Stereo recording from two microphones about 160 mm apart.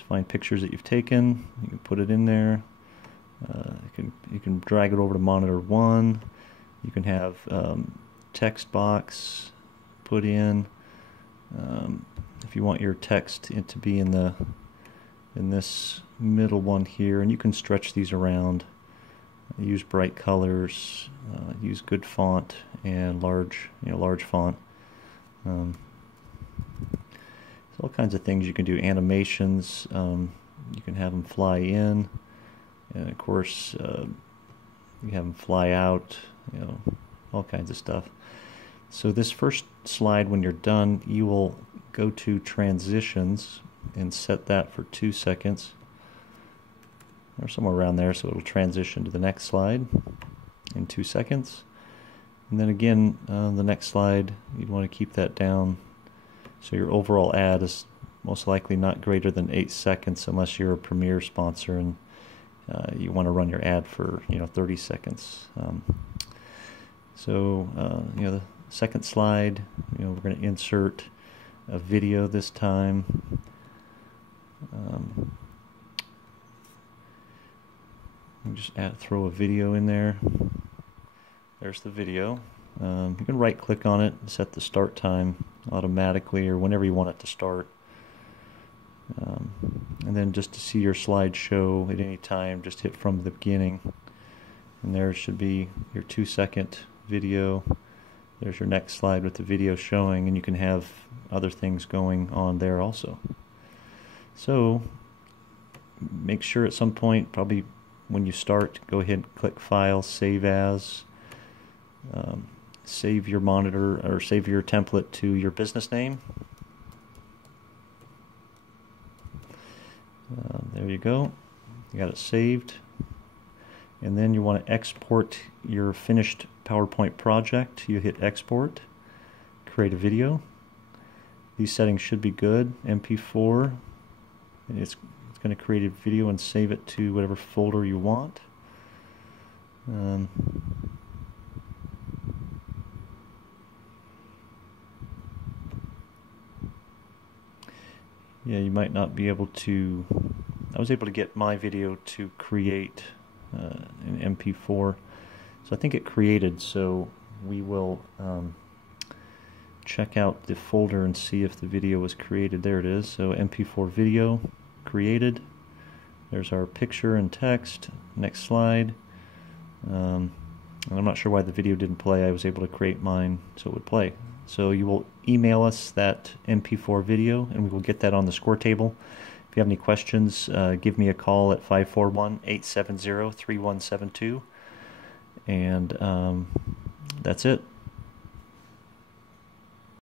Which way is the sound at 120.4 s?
55° left (ahead or behind).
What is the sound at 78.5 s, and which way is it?
Speech, 60° left (ahead or behind).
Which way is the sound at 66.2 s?
55° left (ahead or behind).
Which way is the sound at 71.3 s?
55° left (ahead or behind).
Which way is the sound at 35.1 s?
55° left (ahead or behind).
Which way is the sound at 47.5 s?
50° left (ahead or behind).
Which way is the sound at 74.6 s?
30° left (ahead or behind).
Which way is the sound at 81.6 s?
55° left (ahead or behind).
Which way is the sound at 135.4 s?
60° left (ahead or behind).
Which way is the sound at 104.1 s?
55° left (ahead or behind).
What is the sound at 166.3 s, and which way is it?
Speech, 55° left (ahead or behind).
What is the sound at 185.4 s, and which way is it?
Speech, 60° left (ahead or behind).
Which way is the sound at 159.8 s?
60° left (ahead or behind).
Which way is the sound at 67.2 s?
55° left (ahead or behind).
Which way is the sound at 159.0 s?
50° left (ahead or behind).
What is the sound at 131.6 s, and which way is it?
Speech, 60° left (ahead or behind).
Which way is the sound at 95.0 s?
55° left (ahead or behind).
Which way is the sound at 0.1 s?
60° left (ahead or behind).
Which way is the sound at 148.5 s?
55° left (ahead or behind).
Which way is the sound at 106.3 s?
55° left (ahead or behind).